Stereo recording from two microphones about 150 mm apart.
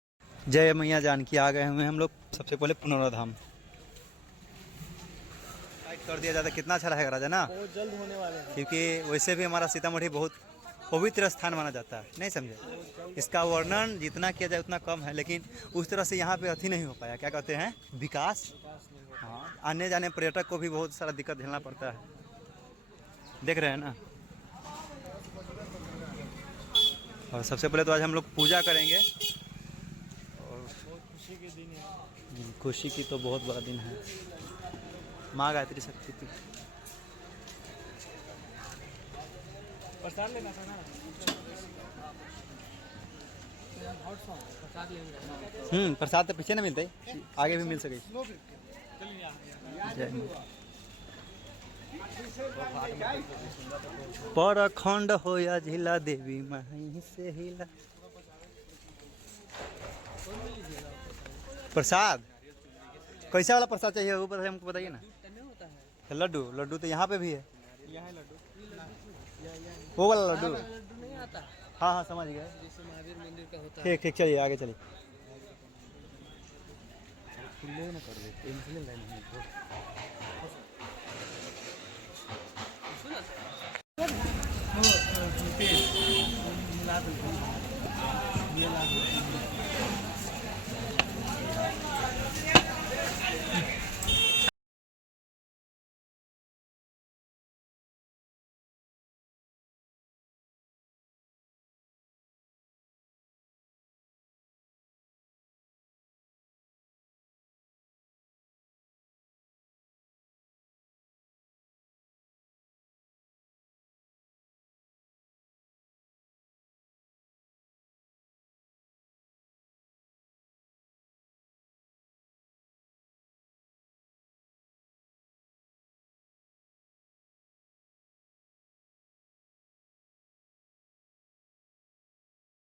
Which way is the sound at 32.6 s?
35° left (ahead or behind).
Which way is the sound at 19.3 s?
15° left (ahead or behind).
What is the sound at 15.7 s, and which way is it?
Speech, 20° left (ahead or behind).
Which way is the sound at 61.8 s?
Centre (ahead or behind).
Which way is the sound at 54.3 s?
Centre (ahead or behind).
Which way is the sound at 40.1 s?
55° left (ahead or behind).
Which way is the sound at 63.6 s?
35° left (ahead or behind).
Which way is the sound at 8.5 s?
10° left (ahead or behind).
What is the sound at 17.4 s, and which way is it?
Speech, centre (ahead or behind).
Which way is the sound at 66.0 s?
5° left (ahead or behind).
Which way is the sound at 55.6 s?
10° left (ahead or behind).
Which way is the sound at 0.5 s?
25° left (ahead or behind).